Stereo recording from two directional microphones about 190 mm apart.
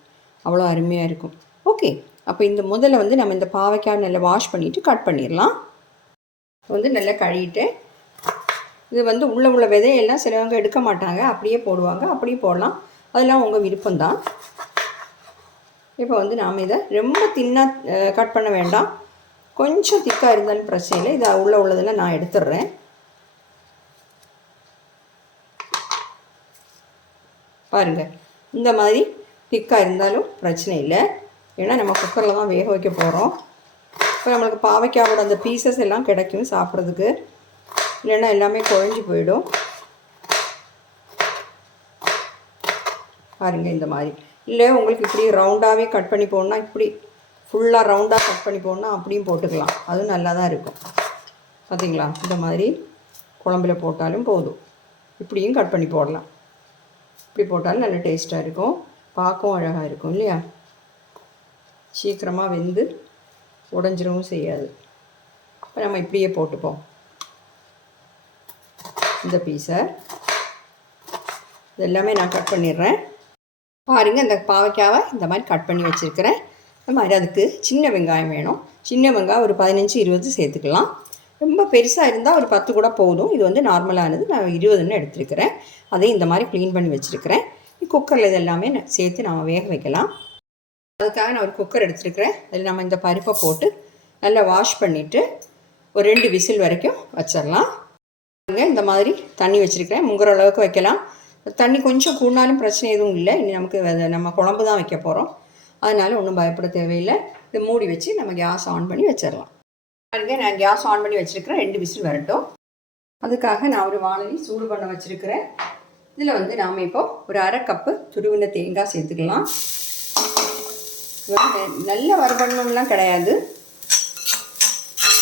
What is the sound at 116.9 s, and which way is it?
A woman's voice, centre (ahead or behind).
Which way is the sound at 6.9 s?
35° left (ahead or behind).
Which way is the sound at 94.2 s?
45° left (ahead or behind).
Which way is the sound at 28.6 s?
40° left (ahead or behind).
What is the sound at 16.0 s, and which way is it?
A woman's voice, 35° left (ahead or behind).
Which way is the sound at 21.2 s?
35° left (ahead or behind).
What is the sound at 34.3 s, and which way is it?
Speech, 35° left (ahead or behind).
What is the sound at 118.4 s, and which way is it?
Speech, 40° right (ahead or behind).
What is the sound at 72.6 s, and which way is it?
A woman's voice, 40° left (ahead or behind).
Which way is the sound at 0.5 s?
30° left (ahead or behind).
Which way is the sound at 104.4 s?
40° left (ahead or behind).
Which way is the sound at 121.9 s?
30° right (ahead or behind).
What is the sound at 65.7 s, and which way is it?
A woman's voice, 30° left (ahead or behind).